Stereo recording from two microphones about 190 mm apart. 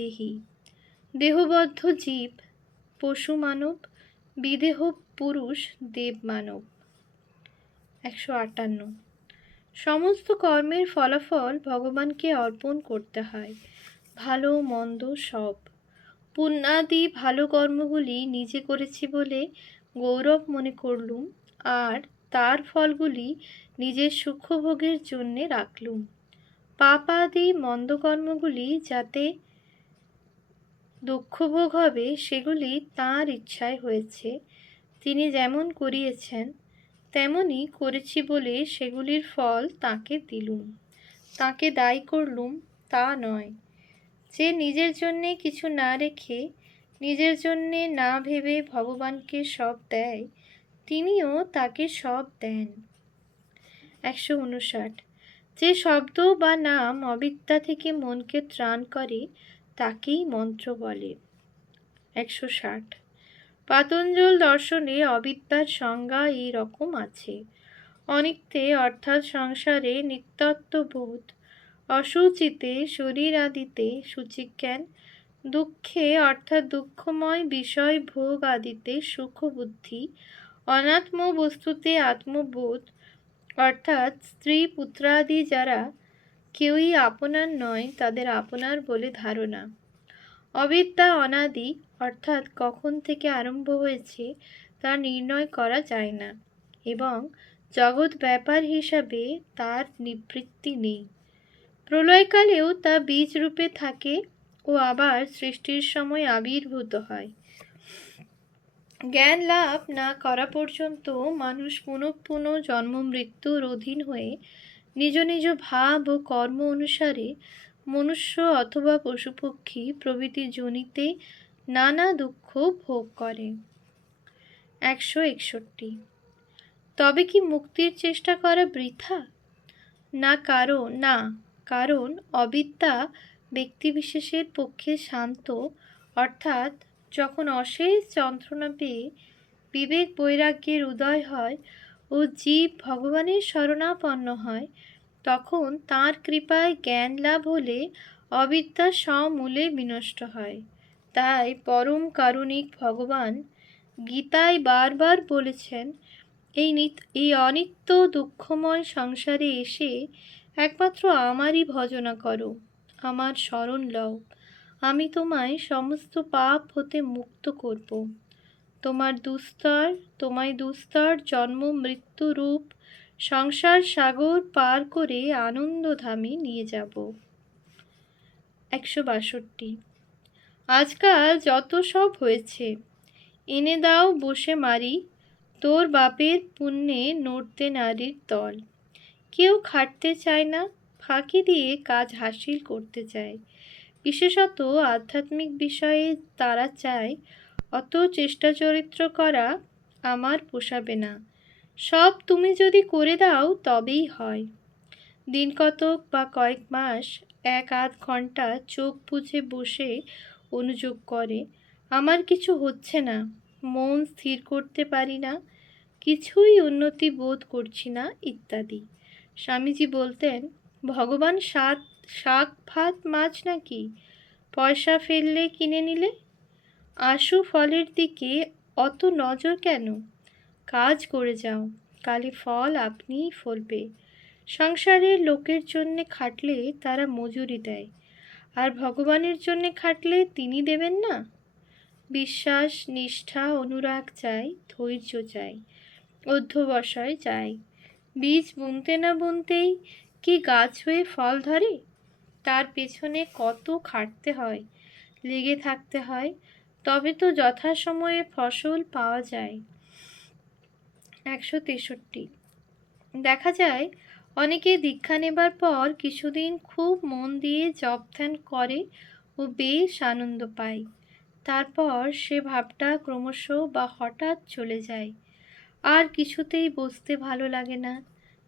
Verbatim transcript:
দেহি দেহবদ্ধ জীব পশু মানব বিদেহ পুরুষ দেব মানব। একশো আটান্ন সমস্ত কর্মের ফলাফল ভগবানকে অর্পণ করতে হয়, ভালো মন্দ সব। পুণ্যাদি ভালো কর্মগুলি নিজে করেছি বলে গৌরব মনে করলুম, আর তার ফলগুলি নিজের সুখভোগের জন্যে রাখলুম। পাপাদি মন্দ কর্মগুলি যাতে দুঃখভোগ হবে সেগুলি তাঁর ইচ্ছায় হয়েছে, তিনি যেমন করিয়েছেন তেমনই করেছি বলে সেগুলির ফল তাঁকে দিলুম, তাঁকে দায়ী করলুম তা নয়। যে নিজের জন্যে কিছু না রেখে নিজের জন্যে না ভেবে ভগবানকে সব দেয়, তিনিও তাকে সব দেন। একশো উনষাট যে শব্দ বা নাম অবিদ্যা থেকে মনকে ত্রাণ করে তাকেই মন্ত্র বলে। একশো ষাট পাতঞ্জল দর্শনে অবিদ্যার সংজ্ঞা এই রকম আছে। অনিত্যে অর্থাৎ সংসারে নিত্যত্ববোধ, অসুচিতে শরীর আদিতে শুচিজ্ঞান, দুঃখে অর্থাৎ দুঃখময় বিষয় ভোগ আদিতে সুখবুদ্ধি, অনাত্ম বস্তুতে আত্মবোধ অর্থাৎ স্ত্রী পুত্রাদি যারা কেউই আপনার নয় তাদের আপনার বলে ধারণা। অবিদ্যা অনাদি অর্থাৎ কখন থেকে আরম্ভ হয়েছে তা নির্ণয় করা যায় না, এবং জগৎ ব্যাপার হিসাবে তার নিবৃত্তি নেই। প্রলয়কালেও তা বীজ রূপে থাকে ও আবার সৃষ্টির সময় আবির্ভূত হয়। জ্ঞান লাভ না করা পর্যন্ত মানুষ পুনঃ পুনঃ জন্ম মৃত্যুর অধীন হয়ে নিজ নিজ ভাব ও কর্ম অনুসারে মনুষ্য অথবা পশুপক্ষী প্রভৃতি যোনিতে নানা দুঃখ ভোগ করে। একশো একষট্টি তবে কি মুক্তির চেষ্টা করা বৃথা? না কারণ না কারণ অবিদ্যা ব্যক্তিবিশেষের পক্ষে শান্ত, অর্থাৎ যখন অশেষ যন্ত্রণা পেয়ে বিবেক বৈরাগ্যের উদয় হয় ও জীব ভগবানের শরণাপন্ন হয়, তখন তাঁর কৃপায় জ্ঞান লাভ হলে অবিদ্যা সমূলে বিনষ্ট হয়। তাই পরম কারুণিক ভগবান গীতায় বারবার বলেছেন, এই এই অনিত্য দুঃখময় সংসারে এসে একমাত্র আমারই ভজনা করো, আমার শরণ লও, আমি তোমায় সমস্ত পাপ হতে মুক্ত করব। তোমার দুস্তর তোমায় দুস্তর জন্ম মৃত্যু রূপ সংসার সাগর পার করে আনন্দধামে নিয়ে যাব। একশো বাষট্টি আজকাল যত সব হয়েছে, এনে দাও বসে মারি, তোর বাপের পুণ্যে নড়তে নারীর দল। কেউ খাটতে চায় না, ফাঁকি দিয়ে কাজ হাসিল করতে চায়। বিশেষত আধ্যাত্মিক বিষয়ে তারা চায় অত চেষ্টা চরিত্র করা আমার পোষাবে না, সব তুমি যদি করে দাও তবেই হয়। দিন কতক বা কয়েক মাস এক আধ ঘন্টা চোখ বুজে বসে অনুযোগ করে, আমার কিছু হচ্ছে না, মন স্থির করতে পারি না, কিছুই উন্নতি বোধ করছি না ইত্যাদি। স্বামীজি বলতেন, ভগবান সাত শাক ভাত মাছ নাকি, পয়সা ফেললে কিনে নিলে? আশু ফলের দিকে অত নজর কেন? কাজ করে যাও, কালে ফল আপনিই ফলবে। সংসারের লোকের জন্যে খাটলে তারা মজুরি দেয়, আর ভগবানের জন্যে খাটলে তিনি দেবেন না? বিশ্বাস, নিষ্ঠা, অনুরাগ চাই, ধৈর্য চাই, অধ্যবসায় চাই। বীজ বুনতে না বুনতেই কি গাছ হয়ে ফল ধরে? তার পেছনে কত খাটতে হয়, লেগে থাকতে হয়, তবে তো যথাসময়ে ফসল পাওয়া যায়। একশো তেষট্টি দেখা যায় অনেকে দীক্ষা নেবার পর কিছুদিন খুব মন দিয়ে জপ ধ্যান করে ও বেশ আনন্দ পায়, তারপর সে ভাবটা ক্রমশ বা হঠাৎ চলে যায়, আর কিছুতেই বসতে ভালো লাগে না,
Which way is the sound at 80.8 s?
Centre (ahead or behind).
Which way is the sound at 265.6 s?
Centre (ahead or behind).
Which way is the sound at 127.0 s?
Centre (ahead or behind).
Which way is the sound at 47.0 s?
Centre (ahead or behind).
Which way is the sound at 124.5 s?
Centre (ahead or behind).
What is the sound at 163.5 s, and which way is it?
A woman's voice, centre (ahead or behind).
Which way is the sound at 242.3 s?
Centre (ahead or behind).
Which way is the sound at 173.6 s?
Centre (ahead or behind).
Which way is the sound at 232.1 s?
Centre (ahead or behind).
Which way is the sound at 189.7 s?
Centre (ahead or behind).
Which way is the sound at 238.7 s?
Centre (ahead or behind).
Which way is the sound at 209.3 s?
Centre (ahead or behind).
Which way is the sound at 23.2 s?
Centre (ahead or behind).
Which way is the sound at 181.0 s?
Centre (ahead or behind).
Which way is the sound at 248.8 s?
Centre (ahead or behind).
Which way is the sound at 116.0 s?
Centre (ahead or behind).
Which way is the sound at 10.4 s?
Centre (ahead or behind).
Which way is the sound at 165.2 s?
Centre (ahead or behind).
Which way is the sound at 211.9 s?
Centre (ahead or behind).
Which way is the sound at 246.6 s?
Centre (ahead or behind).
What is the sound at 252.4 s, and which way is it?
A woman's voice, 5° right (ahead or behind).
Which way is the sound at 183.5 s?
Centre (ahead or behind).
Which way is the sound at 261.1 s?
Centre (ahead or behind).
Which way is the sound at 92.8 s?
Centre (ahead or behind).